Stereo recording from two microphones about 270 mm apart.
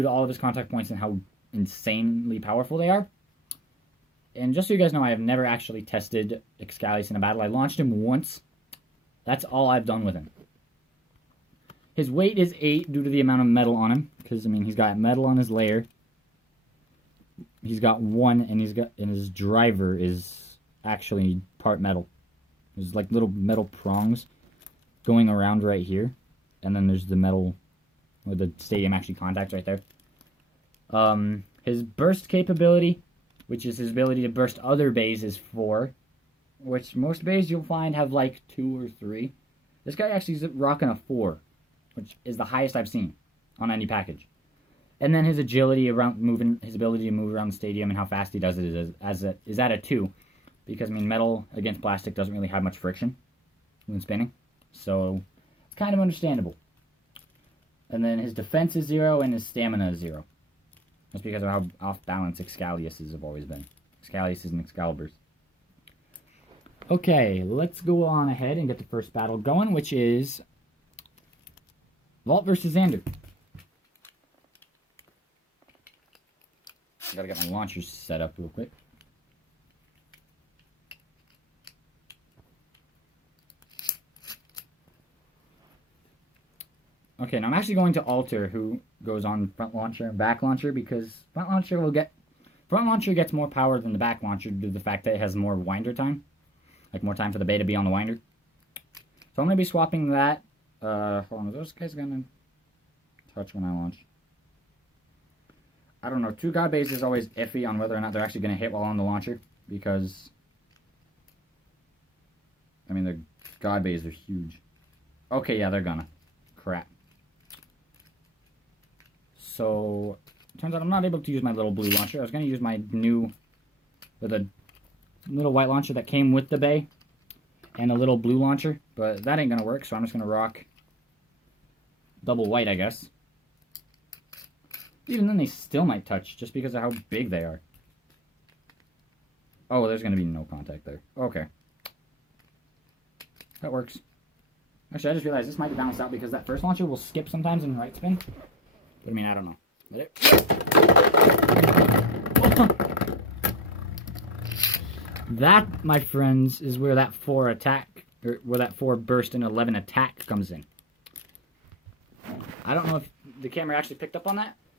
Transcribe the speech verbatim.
all of his contact points and how insanely powerful they are. And just so you guys know, I have never actually tested Excalius in a battle. I launched him once. That's all I've done with him. His weight is eight due to the amount of metal on him. Because, I mean, he's got metal on his layer. He's got one, and he's got, and his driver is actually part metal. There's like little metal prongs going around right here. And then there's the metal, where the stadium actually contacts right there. Um, his burst capability, which is his ability to burst other bays, is four. Which most bays you'll find have like two or three. This guy actually is rocking a four, which is the highest I've seen on any package. And then his agility around moving, his ability to move around the stadium and how fast he does it is, as a, is at a two. Because, I mean, metal against plastic doesn't really have much friction when spinning. So, it's kind of understandable. And then his defense is zero and his stamina is zero. That's because of how off-balance Excaliuses have always been. Excaliuses and Excaliburs. Okay, let's go on ahead and get the first battle going, which is Vault versus Xander. I gotta get my launchers set up real quick. Okay, now I'm actually going to alter who goes on front launcher and back launcher, because front launcher will get front launcher gets more power than the back launcher due to the fact that it has more winder time, like more time for the bay to be on the winder. So I'm gonna be swapping that. Uh, hold on, are those guys gonna touch when I launch? I don't know. Two God bays is always iffy on whether or not they're actually gonna hit while on the launcher, because I mean the God bays are huge. Okay, yeah, they're gonna. Crap. So, turns out I'm not able to use my little blue launcher. I was going to use my new, with a little white launcher that came with the bay, and a little blue launcher, but that ain't going to work, so I'm just going to rock double white, I guess. Even then, they still might touch, just because of how big they are. Oh, there's going to be no contact there. Okay. That works. Actually, I just realized this might be balanced out because that first launcher will skip sometimes in right spin. But I mean, I don't know. That, my friends, is where that four attack, or where that four burst and eleven attack comes in. I don't know if the camera actually picked up on that,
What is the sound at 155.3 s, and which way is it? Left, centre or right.
Speech, left.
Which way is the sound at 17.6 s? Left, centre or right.
Left.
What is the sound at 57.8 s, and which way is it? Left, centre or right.
Speech, centre.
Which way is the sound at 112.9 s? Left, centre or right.
Centre.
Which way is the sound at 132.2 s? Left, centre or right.
Centre.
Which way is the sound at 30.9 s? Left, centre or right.
Centre.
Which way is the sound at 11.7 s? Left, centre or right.
Left.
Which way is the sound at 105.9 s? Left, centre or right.
Centre.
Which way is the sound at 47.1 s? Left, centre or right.
Left.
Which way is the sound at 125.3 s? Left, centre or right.
Left.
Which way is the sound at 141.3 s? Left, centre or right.
Left.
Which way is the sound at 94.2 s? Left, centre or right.
Left.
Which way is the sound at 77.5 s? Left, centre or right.
Left.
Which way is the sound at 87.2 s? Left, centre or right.
Left.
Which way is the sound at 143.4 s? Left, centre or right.
Centre.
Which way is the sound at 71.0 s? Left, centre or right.
Left.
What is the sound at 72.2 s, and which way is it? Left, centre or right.
Speech, left.